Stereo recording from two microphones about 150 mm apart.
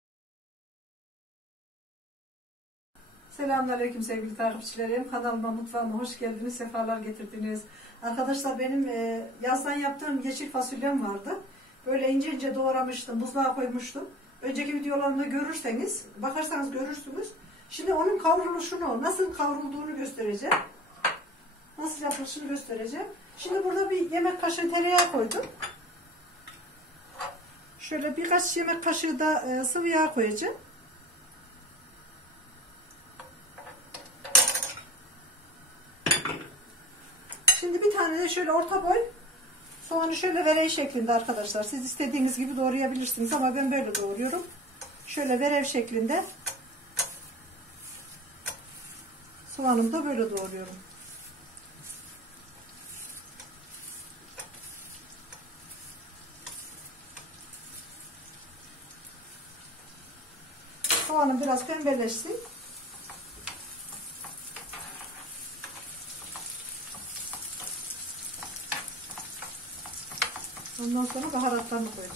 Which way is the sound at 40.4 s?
35° right (ahead or behind).